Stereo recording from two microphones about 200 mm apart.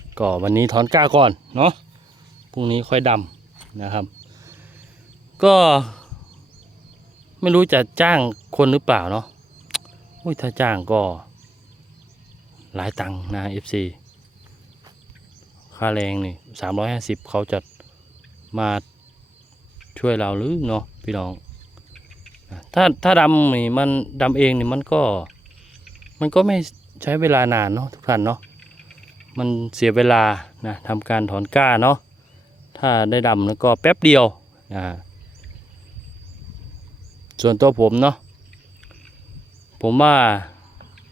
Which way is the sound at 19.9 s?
5° left (ahead or behind).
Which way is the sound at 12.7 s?
Centre (ahead or behind).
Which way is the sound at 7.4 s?
10° right (ahead or behind).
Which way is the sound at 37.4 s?
20° right (ahead or behind).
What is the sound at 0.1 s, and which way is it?
Speech, 10° right (ahead or behind).